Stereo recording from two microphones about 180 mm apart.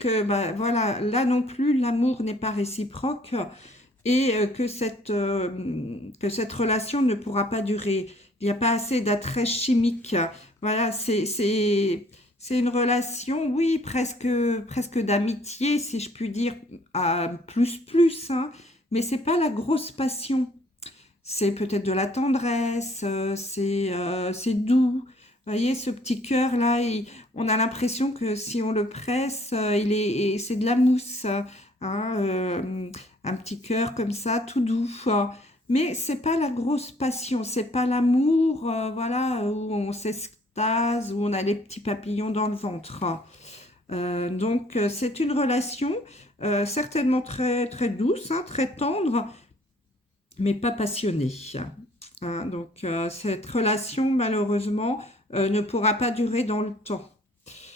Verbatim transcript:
que bah, voilà, là non plus, l'amour n'est pas réciproque et euh, que, cette, euh, que cette relation ne pourra pas durer. Il n'y a pas assez d'attrait chimique. Voilà, c'est c'est une relation, oui, presque, presque d'amitié, si je puis dire, à plus plus, hein, mais ce n'est pas la grosse passion. C'est peut-être de la tendresse, euh, c'est euh, c'est doux. Vous voyez, ce petit cœur-là, on a l'impression que si on le presse, euh, il est, c'est de la mousse. Hein, euh, un petit cœur comme ça, tout doux. Mais ce n'est pas la grosse passion, ce n'est pas l'amour, euh, voilà, où on s'extase, où on a les petits papillons dans le ventre. Euh, donc, c'est une relation euh, certainement très, très douce, hein, très tendre, mais pas passionnée. Hein, donc, euh, cette relation, malheureusement, euh, ne pourra pas durer dans le temps.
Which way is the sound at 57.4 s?
40° left (ahead or behind).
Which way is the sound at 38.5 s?
35° left (ahead or behind).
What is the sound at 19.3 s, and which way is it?
Speech, 35° left (ahead or behind).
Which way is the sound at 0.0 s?
35° left (ahead or behind).